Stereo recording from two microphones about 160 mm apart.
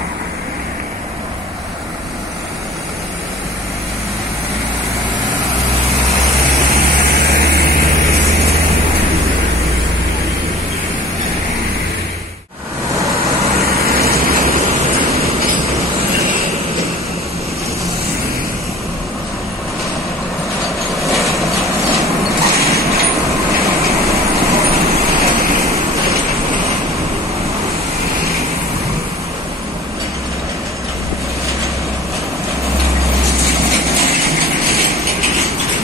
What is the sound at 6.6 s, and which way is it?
Vehicle, 55° right (ahead or behind).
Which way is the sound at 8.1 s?
40° right (ahead or behind).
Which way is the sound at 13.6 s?
75° right (ahead or behind).